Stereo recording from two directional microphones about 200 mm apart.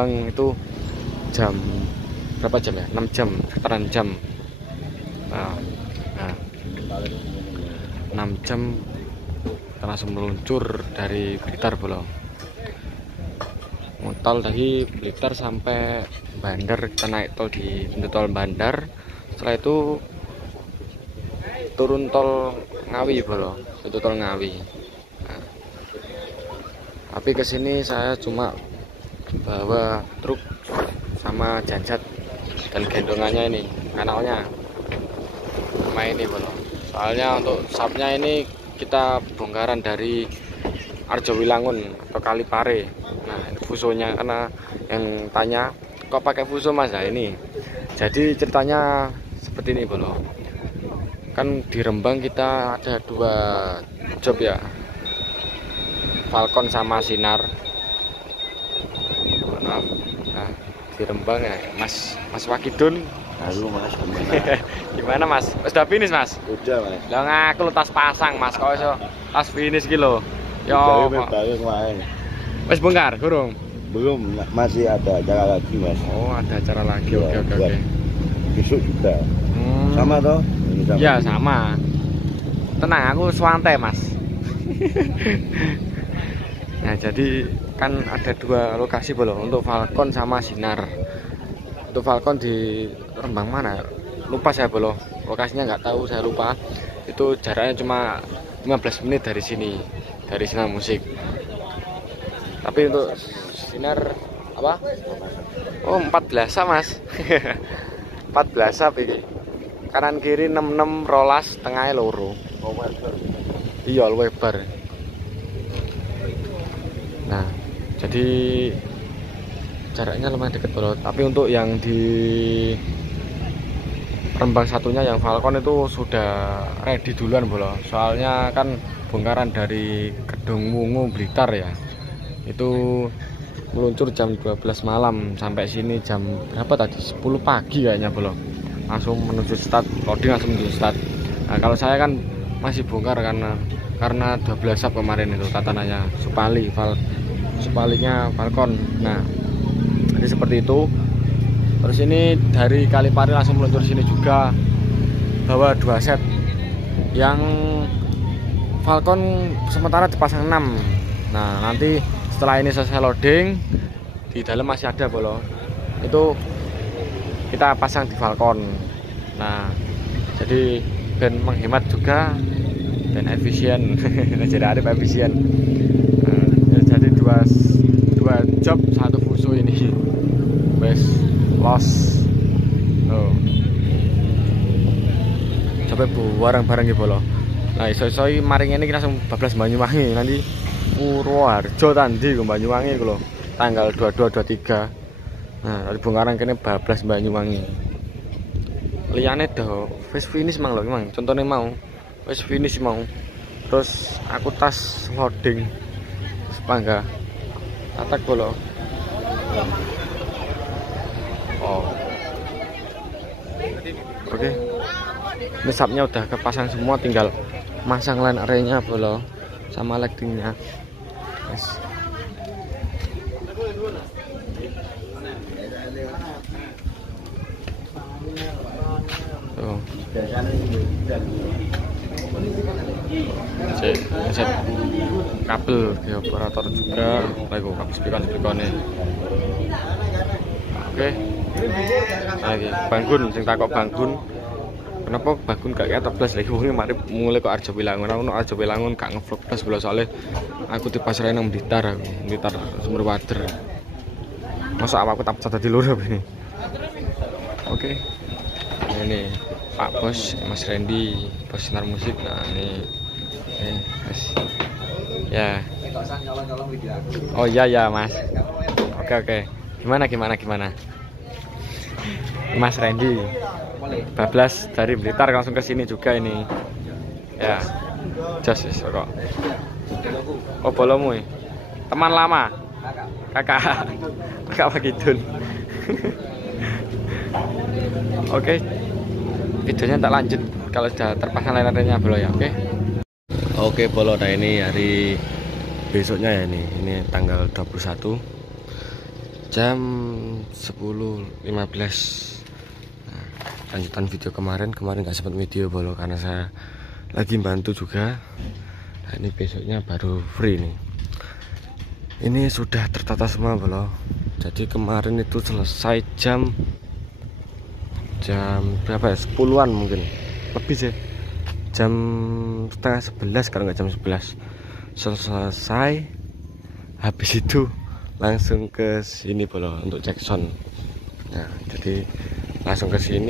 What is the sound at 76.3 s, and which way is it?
Speech, 10° right (ahead or behind).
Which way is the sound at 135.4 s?
5° right (ahead or behind).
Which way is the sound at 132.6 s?
5° left (ahead or behind).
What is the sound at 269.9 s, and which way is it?
Speech, 5° left (ahead or behind).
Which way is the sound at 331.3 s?
15° right (ahead or behind).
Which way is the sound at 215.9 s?
5° right (ahead or behind).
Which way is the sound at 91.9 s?
15° right (ahead or behind).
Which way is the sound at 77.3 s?
Centre (ahead or behind).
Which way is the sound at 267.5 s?
Centre (ahead or behind).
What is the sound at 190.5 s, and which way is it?
Vehicle, 25° right (ahead or behind).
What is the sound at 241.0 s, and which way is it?
Speech, 5° right (ahead or behind).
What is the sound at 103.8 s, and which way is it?
Speech, 20° left (ahead or behind).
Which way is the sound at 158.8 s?
25° right (ahead or behind).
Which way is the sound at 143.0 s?
5° right (ahead or behind).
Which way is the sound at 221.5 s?
15° right (ahead or behind).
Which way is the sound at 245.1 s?
5° right (ahead or behind).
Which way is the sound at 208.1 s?
20° right (ahead or behind).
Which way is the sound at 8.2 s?
10° right (ahead or behind).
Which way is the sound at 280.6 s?
5° right (ahead or behind).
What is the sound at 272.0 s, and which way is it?
Speech, 5° right (ahead or behind).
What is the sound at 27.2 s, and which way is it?
Speech, 15° right (ahead or behind).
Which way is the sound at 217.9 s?
15° right (ahead or behind).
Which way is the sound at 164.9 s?
15° right (ahead or behind).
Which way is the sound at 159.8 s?
15° right (ahead or behind).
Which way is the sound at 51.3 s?
5° right (ahead or behind).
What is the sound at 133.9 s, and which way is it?
Speech, 25° left (ahead or behind).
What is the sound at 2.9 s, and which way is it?
Speech, 15° right (ahead or behind).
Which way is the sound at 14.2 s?
25° right (ahead or behind).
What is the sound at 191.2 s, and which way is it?
Speech, 10° right (ahead or behind).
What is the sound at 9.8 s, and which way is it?
Speech, 5° right (ahead or behind).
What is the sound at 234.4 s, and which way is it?
Speech, centre (ahead or behind).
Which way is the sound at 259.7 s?
Centre (ahead or behind).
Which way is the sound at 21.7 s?
10° right (ahead or behind).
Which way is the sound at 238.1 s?
10° right (ahead or behind).